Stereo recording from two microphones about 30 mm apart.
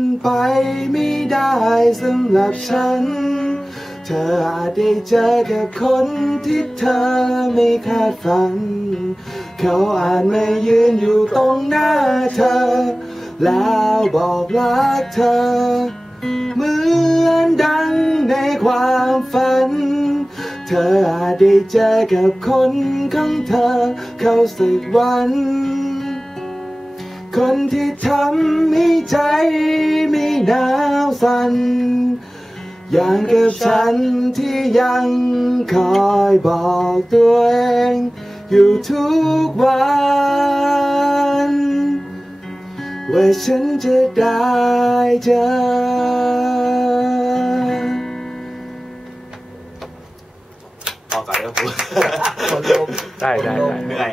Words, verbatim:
ไปไม่ได้สำหรับฉันเธออาจได้เจอกับคนที่เธอไม่คาดฝันเขาอาจมายืนอยู่ตรงหน้าเธอแล้วบอกรักเธอเหมือนดังในความฝันเธออาจได้เจอกับคนของเธอเข้าสักวันคนที่ทำให้ใจไม่หนาวสั่นอย่างกับฉันที่ยังคอยบอกตัวเองอยู่ทุกวันว่าฉันจะได้เจอพอก่อนเดี๋ยวพูดได้ได้ได้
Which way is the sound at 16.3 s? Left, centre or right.
Centre.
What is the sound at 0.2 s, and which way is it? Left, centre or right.
Music, centre.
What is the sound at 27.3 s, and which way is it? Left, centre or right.
Music, centre.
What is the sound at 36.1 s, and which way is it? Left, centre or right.
Music, centre.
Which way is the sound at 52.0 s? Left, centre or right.
Centre.